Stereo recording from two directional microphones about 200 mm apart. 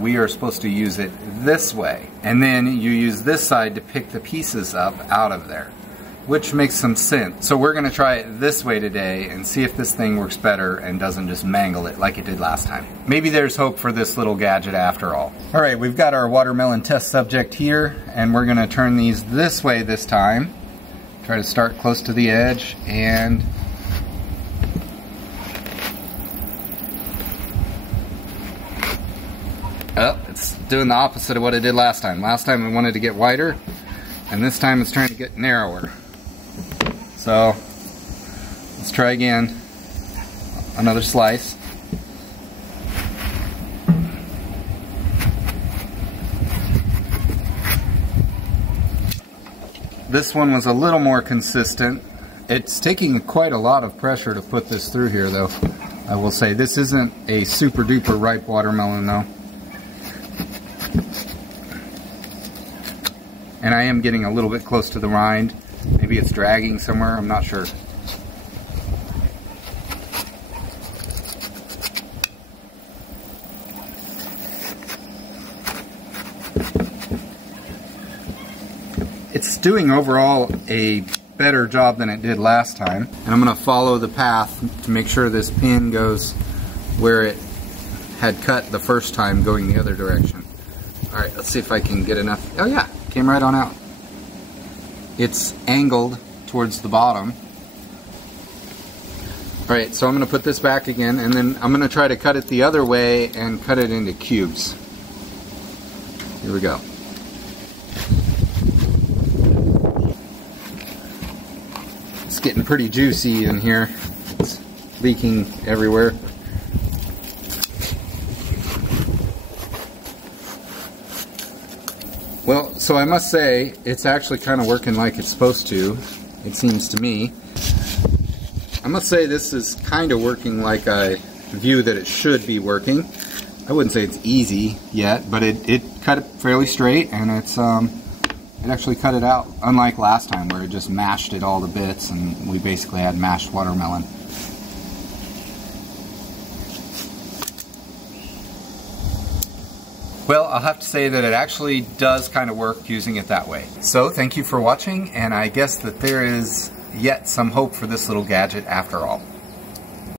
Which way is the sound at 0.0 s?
5° right (ahead or behind).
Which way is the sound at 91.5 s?
5° left (ahead or behind).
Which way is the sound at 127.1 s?
10° left (ahead or behind).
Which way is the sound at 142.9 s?
15° right (ahead or behind).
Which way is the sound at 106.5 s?
Centre (ahead or behind).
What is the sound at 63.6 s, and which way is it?
Speech, 10° right (ahead or behind).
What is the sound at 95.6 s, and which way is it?
Speech, 5° left (ahead or behind).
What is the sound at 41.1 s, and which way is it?
A man's voice, 5° left (ahead or behind).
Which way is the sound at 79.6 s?
10° right (ahead or behind).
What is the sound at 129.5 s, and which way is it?
Speech, 5° left (ahead or behind).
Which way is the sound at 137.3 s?
10° right (ahead or behind).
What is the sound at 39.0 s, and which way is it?
A man's voice, 5° left (ahead or behind).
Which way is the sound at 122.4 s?
10° left (ahead or behind).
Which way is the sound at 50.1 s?
15° right (ahead or behind).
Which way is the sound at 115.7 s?
10° left (ahead or behind).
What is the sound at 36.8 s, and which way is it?
Power windows, 10° left (ahead or behind).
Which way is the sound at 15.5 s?
15° left (ahead or behind).